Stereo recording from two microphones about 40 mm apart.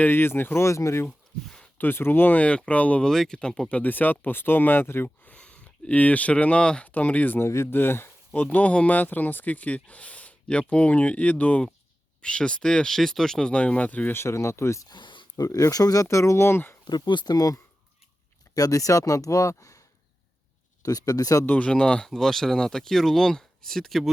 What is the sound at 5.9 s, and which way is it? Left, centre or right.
Speech, left.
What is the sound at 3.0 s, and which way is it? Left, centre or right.
Speech, centre.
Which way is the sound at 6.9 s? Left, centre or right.
Left.